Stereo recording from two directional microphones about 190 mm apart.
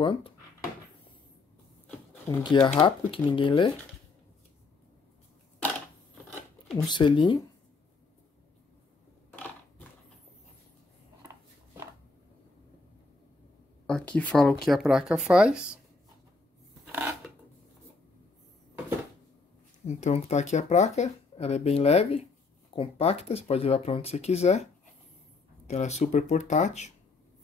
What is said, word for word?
Quanto? Um guia rápido que ninguém lê. Um selinho. Aqui fala o que a placa faz. Então tá aqui a placa. Ela é bem leve, compacta, você pode levar para onde você quiser. Então ela é super portátil.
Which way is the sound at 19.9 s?
40° left (ahead or behind).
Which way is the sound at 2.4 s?
25° left (ahead or behind).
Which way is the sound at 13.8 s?
5° left (ahead or behind).